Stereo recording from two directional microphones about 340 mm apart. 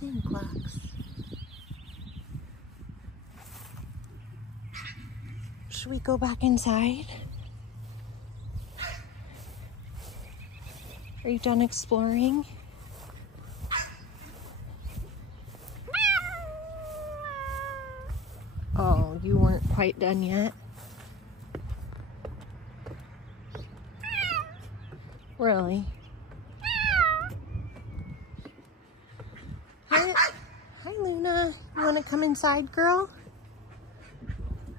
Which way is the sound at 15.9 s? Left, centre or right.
Centre.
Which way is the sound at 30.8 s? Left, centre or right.
Centre.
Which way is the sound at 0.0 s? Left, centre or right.
Centre.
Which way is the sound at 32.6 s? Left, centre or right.
Centre.